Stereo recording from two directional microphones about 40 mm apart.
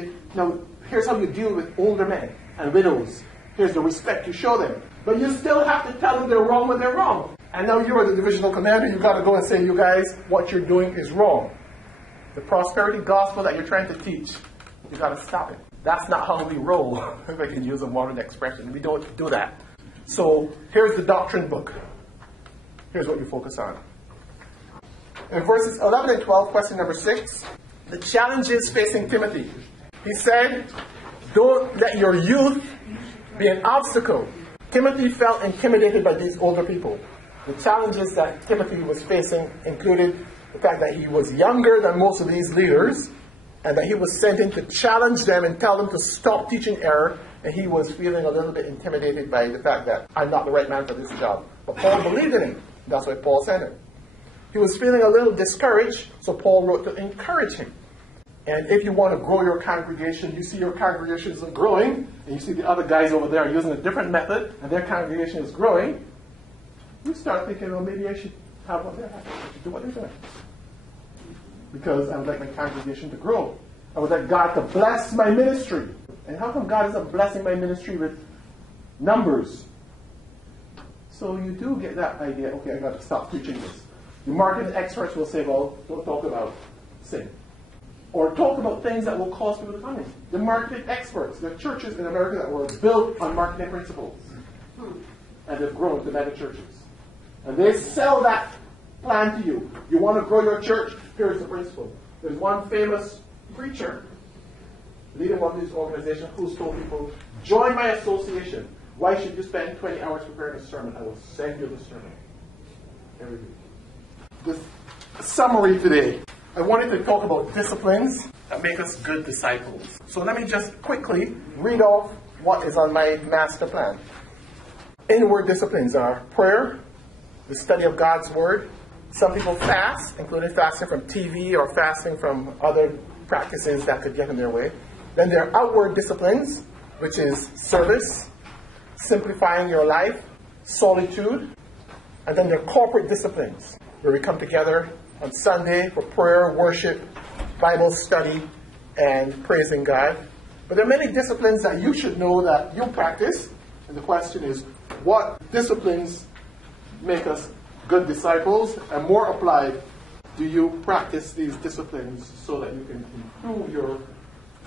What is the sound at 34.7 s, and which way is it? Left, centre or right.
Speech, right.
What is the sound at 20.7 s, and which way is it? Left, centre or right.
A man's voice, right.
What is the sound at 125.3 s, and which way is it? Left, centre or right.
Speech, right.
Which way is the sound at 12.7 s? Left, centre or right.
Right.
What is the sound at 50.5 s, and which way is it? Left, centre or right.
Speech, right.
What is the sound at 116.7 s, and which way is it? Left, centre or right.
A man's voice, right.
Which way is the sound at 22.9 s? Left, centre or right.
Right.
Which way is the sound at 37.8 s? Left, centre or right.
Right.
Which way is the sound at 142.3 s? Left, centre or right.
Right.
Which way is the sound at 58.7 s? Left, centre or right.
Right.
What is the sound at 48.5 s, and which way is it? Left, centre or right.
A woman's voice, right.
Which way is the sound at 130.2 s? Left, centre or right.
Right.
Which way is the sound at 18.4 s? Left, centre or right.
Right.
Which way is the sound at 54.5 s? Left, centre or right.
Right.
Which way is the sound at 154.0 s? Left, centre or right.
Centre.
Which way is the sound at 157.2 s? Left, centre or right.
Centre.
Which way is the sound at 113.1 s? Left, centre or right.
Centre.